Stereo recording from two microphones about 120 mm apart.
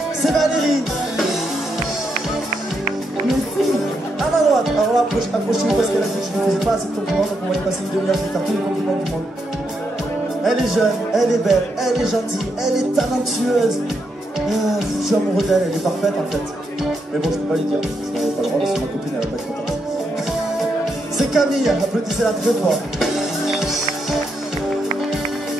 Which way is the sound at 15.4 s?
Centre (ahead or behind).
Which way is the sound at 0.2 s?
Centre (ahead or behind).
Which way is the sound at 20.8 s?
Centre (ahead or behind).